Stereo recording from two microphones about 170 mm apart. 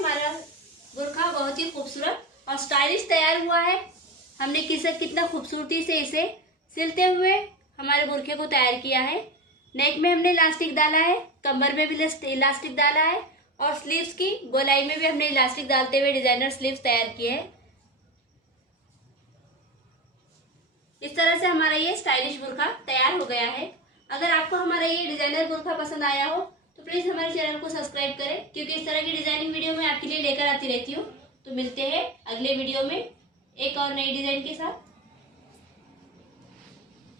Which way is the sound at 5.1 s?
60° left (ahead or behind).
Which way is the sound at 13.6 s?
55° left (ahead or behind).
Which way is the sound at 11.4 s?
90° left.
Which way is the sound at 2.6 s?
70° left (ahead or behind).